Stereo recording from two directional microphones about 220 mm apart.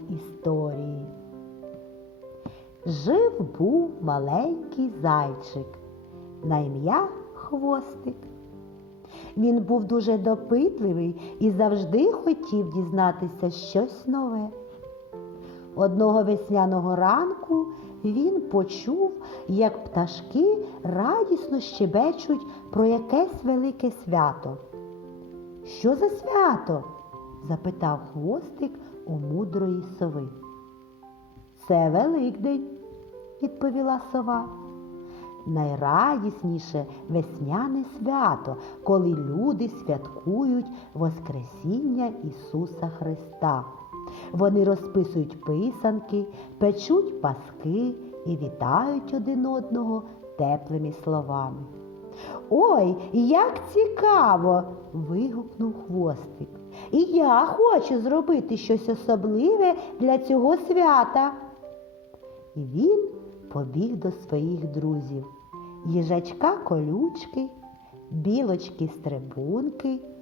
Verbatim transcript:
історії. Жив-був маленький зайчик на ім'я Хвостик. Він був дуже допитливий і завжди хотів дізнатися щось нове. Одного весняного ранку він почув, як пташки радісно щебечуть про якесь велике свято. «Що за свято?» – запитав Хвостик у мудрої сови. «Це Великдень», – відповіла сова. «Найрадісніше весняне свято, коли люди святкують Воскресіння Ісуса Христа. Вони розписують писанки, печуть паски і вітають один одного теплими словами». «Ой, як цікаво!» – вигукнув Хвостик. «І я хочу зробити щось особливе для цього свята». І він побіг до своїх друзів – їжачка Колючки, білочки Стрибунки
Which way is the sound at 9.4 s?
30° left (ahead or behind).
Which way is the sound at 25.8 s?
30° left (ahead or behind).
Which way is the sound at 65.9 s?
35° left (ahead or behind).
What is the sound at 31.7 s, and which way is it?
A woman's voice, 30° left (ahead or behind).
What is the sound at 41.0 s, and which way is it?
A woman's voice, 30° left (ahead or behind).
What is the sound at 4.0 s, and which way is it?
Speech, 25° left (ahead or behind).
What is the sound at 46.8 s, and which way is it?
Speech, 30° left (ahead or behind).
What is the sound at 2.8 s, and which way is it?
Music, 25° left (ahead or behind).